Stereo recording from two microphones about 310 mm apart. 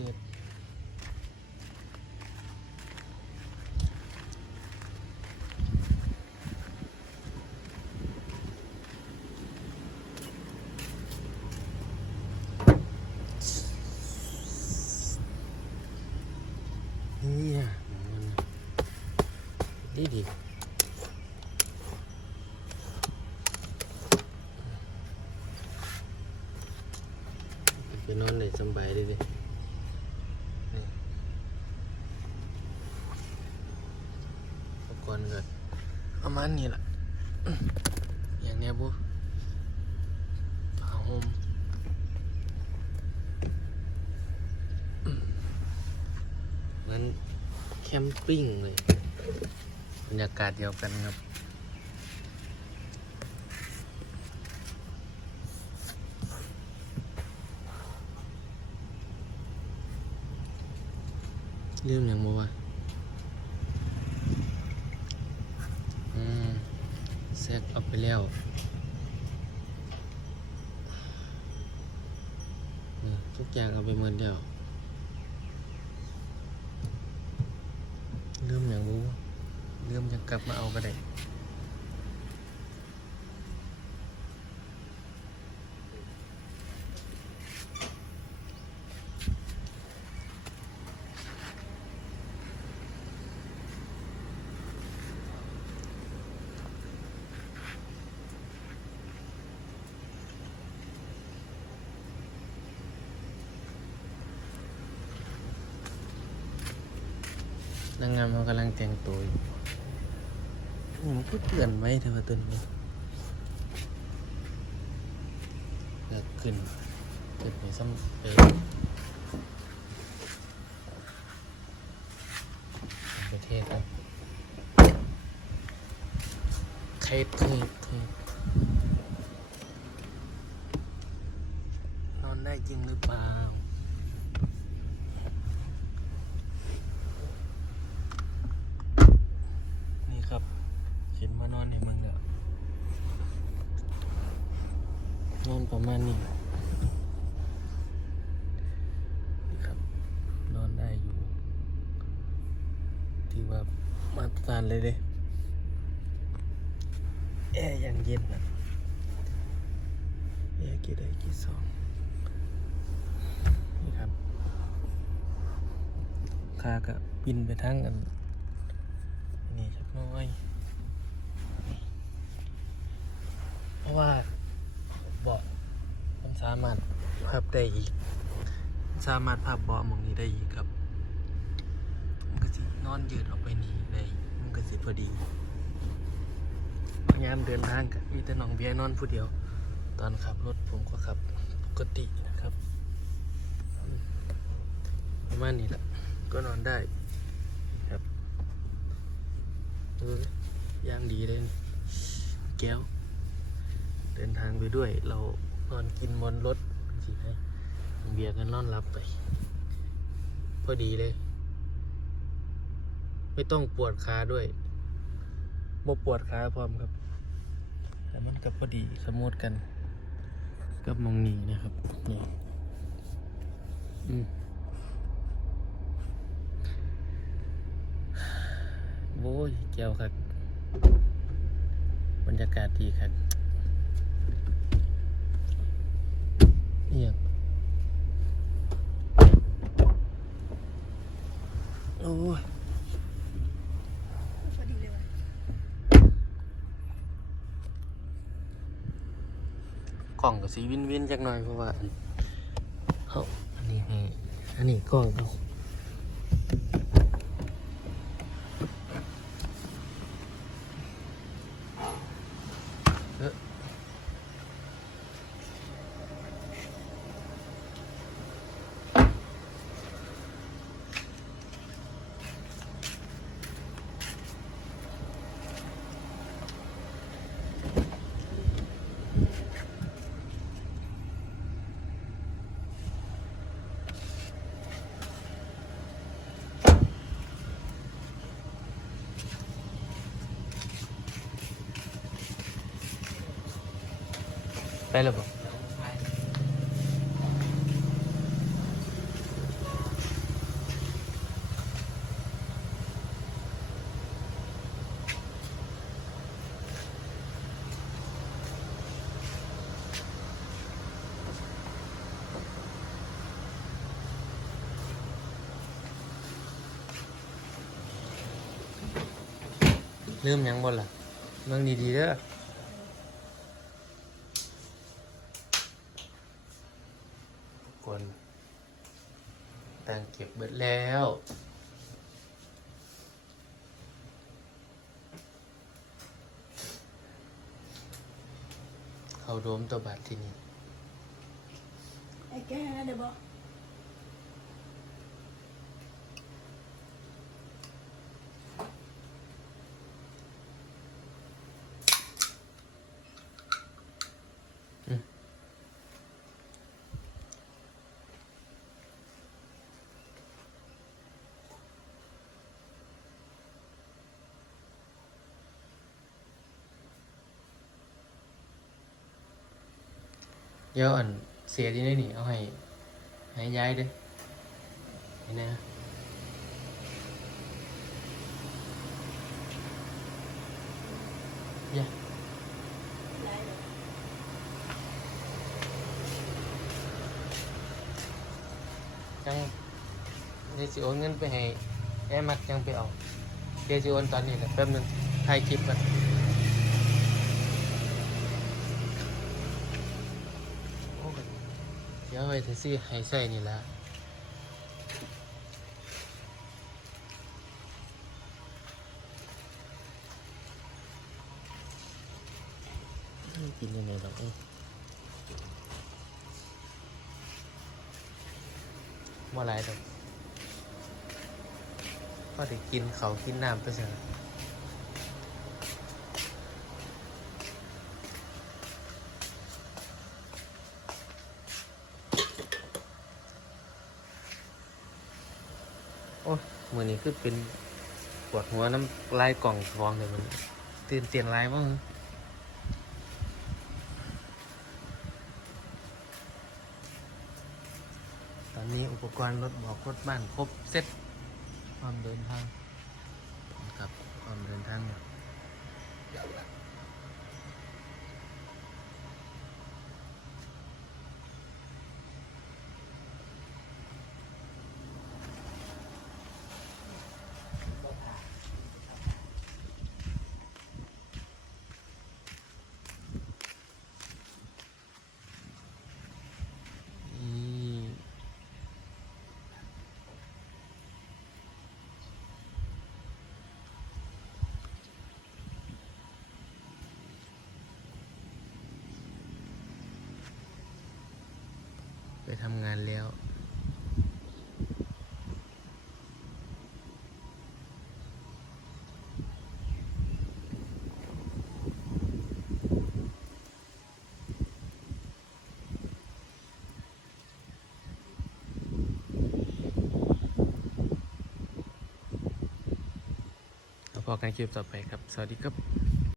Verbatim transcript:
Iya, iniไปนอนได้สบายดีดิอุปกรณ์ก็ประมาณนี้แหละอย่างเนี้ยบุ๊ผ้าห่มเหมือนแคมปิ้งเลยบรรยากาศเดียวกันครับลืมอย่างบ่วะอืมแซกเอาไปแล้วทุกอย่างเอาไปหมดแล้วลืมอย่างบ่ลืมจะกลับมาเอาก็ได้นางงามเขากำลังแต่งตัวอยู่มันก็เตือนไว้เถอะว่าตื่นนี้เกิดขึ้นเกิดในซ้ำเอประเทศครับเทปเทปเทปนอนได้จริงหรือเปล่าครับเห็นมานอนในเมืองแล้วนอนประมาณนี้ครับนอนได้อยู่ที่ว่ามาตรฐานเลยเด้แอร์ยังเย็นนะแอร์กี่ได้กี่สองนี่ครับคาก็บินไปทั้งกันนี่ชักน้อยเพราะว่าเบาะมันสามารถพับได้อีกสามารถพับเบาะมองนี้ได้อีกครับมันก็สินอนยืดออกไปนี่ได้มันก็สิพอดีพยายามเดินทางกับมีแต่น้องเบียร์นอนผู้เดียวตอนขับรถผมก็ขับปกตินะครับประมาณนี้แหละก็นอนได้ครับย่างดีเลยแก้วเดินทางไปด้วยเรานอนกินบนรถสิให้เบียร์กันนอนรับไปพอดีเลยไม่ต้องปวดขาด้วยบ่ปวดขาพร้อมครับแต่มันก็พอดีสมูทกันกับมองนี่นะครับนี่อืมโว้ยแก้วครับบรรยากาศดีครับเอียงโอ้ยพอดีเลยวะกล่องกับสีวินวินจักหน่อยเพราะว่าเขาอันนี้ให้อันนี้กล่องเขา पहले बोลืมยังบ่ล่ะเบิ่งดีๆเด้อคนแต่งเก็บเบิดแล้วเขาโดมตัวบาดที่นี่ไอ้แก่เดี๋ยวบอกเดี๋ยวอันเสียที่นี่นี่เอาให้ให้ย้ายด้วยนี่นะย้ายจังเดี๋ยวสิโอนเงินไปให้แอมัดจังไปเอาเดี๋ยวสิโอนตอนนี้แหละแป๊บนึงถ่ายคลิปกันเดี๋ยวไปซื้อให้ใส่นี่ละกินยังไงหรอกว่าไรหรอกก็ได้กินเขากินน้ำไปเถอะโอ้เหมือนนี้คือเป็นปวดหัวน้ำลายกล่องท้องเลยมันตื่นเตียนลายมั้งตอนนี้อุปกรณ์รถบอกรถบ้านครบเซ็ตความเดินทางกับความเดินทางไปทำงานแล้วพอกันคลิปต่อไปครับสวัสดีครับ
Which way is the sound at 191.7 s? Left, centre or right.
Centre.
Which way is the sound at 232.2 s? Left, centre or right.
Centre.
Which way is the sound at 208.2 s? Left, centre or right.
Centre.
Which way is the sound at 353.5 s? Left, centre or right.
Centre.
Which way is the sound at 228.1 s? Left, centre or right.
Centre.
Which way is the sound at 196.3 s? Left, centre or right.
Centre.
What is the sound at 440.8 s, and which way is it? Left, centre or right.
Speech, centre.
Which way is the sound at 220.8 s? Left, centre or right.
Centre.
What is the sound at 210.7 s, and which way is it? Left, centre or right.
Speech, centre.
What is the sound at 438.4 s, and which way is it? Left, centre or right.
Speech, centre.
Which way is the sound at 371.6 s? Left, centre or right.
Centre.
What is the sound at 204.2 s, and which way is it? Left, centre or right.
Speech, centre.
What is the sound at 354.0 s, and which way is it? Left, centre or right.
Tick-tock, centre.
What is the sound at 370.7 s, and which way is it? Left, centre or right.
Speech, centre.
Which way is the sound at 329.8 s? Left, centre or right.
Centre.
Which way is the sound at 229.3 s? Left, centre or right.
Centre.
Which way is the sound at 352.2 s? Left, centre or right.
Centre.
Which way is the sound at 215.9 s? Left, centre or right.
Centre.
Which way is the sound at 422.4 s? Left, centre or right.
Centre.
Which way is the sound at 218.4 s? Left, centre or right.
Centre.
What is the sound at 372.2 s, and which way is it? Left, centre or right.
Speech, centre.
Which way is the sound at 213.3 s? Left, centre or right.
Centre.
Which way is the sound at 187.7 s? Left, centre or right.
Centre.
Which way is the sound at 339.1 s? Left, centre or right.
Centre.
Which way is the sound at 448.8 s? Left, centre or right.
Centre.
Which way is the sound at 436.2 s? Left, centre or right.
Centre.